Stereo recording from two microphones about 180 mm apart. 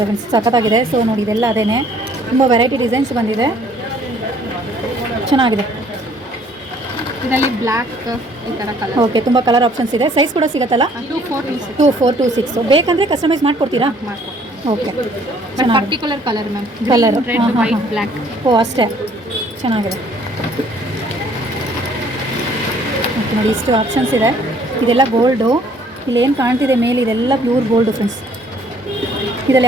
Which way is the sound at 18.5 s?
25° right (ahead or behind).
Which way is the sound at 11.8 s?
40° right (ahead or behind).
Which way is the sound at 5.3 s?
25° right (ahead or behind).